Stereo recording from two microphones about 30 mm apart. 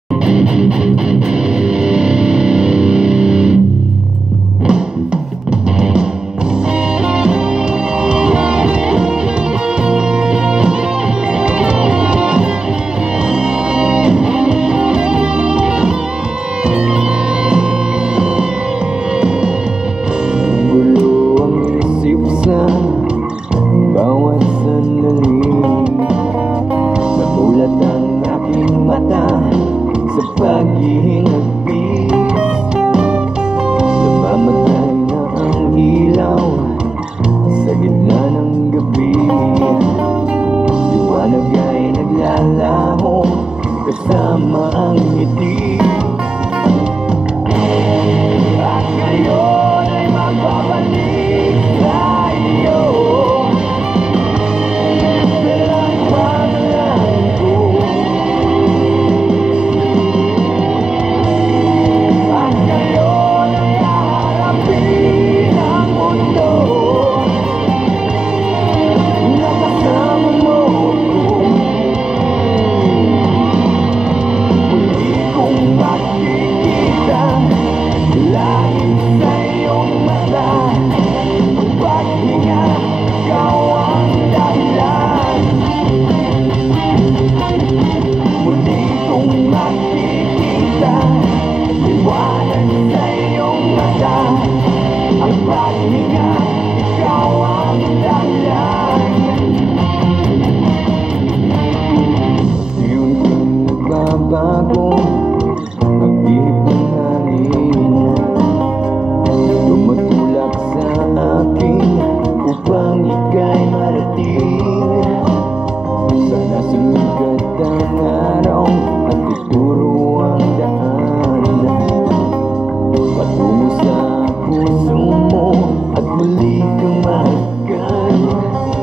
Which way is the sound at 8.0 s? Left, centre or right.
Right.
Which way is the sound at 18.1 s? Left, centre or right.
Right.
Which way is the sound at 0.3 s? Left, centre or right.
Right.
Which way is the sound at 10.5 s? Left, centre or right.
Right.